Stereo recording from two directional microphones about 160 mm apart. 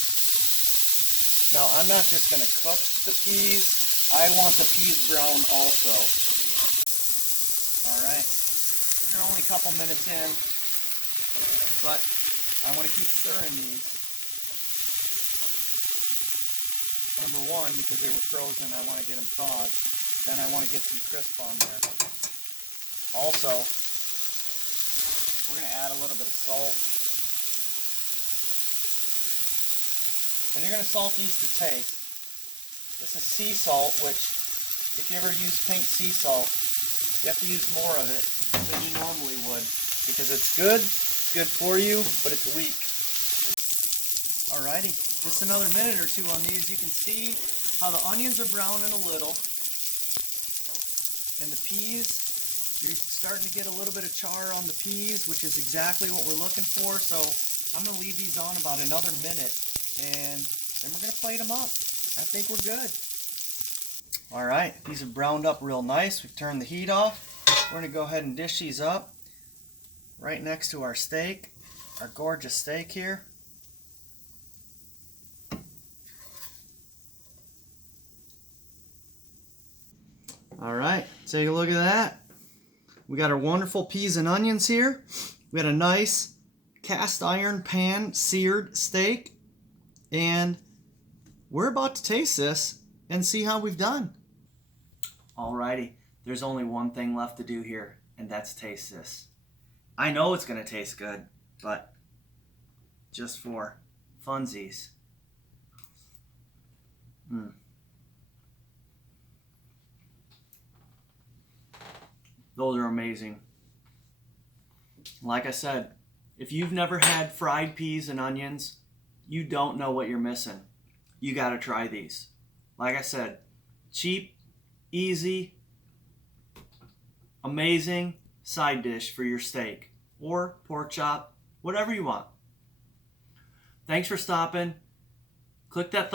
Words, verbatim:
Now, I'm not just going to cook the peas. I want the peas brown also. Alright. They're only a couple minutes in, but I want to keep stirring these. Number one, because they were frozen, I want to get them thawed. Then I want to get some crisp on there. Also, we're going to add a little bit of salt. And you're going to salt these to taste. This is sea salt, which, if you ever use pink sea salt, you have to use more of it than you normally would. Because it's good, it's good for you, but it's weak. Alrighty, just another minute or two on these. You can see how the onions are browning a little. And the peas, you're starting to get a little bit of char on the peas, which is exactly what we're looking for. So I'm going to leave these on about another minute, and then we're going to plate them up. I think we're good. Alright, these have browned up real nice. We've turned the heat off. We're going to go ahead and dish these up right next to our steak, our gorgeous steak here. Alright, take a look at that. We got our wonderful peas and onions here. We got a nice cast iron pan seared steak, and we're about to taste this and see how we've done. Alrighty, there's only one thing left to do here, and that's taste this. I know it's going to taste good, but just for funsies. Mm. Those are amazing. Like I said, if you've never had fried peas and onions, you don't know what you're missing. You got to try these. Like I said, cheap, easy, amazing side dish for your steak or pork chop, whatever you want. Thanks for stopping. Click that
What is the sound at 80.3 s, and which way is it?
Speech, 20° right (ahead or behind).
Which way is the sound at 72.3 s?
55° left (ahead or behind).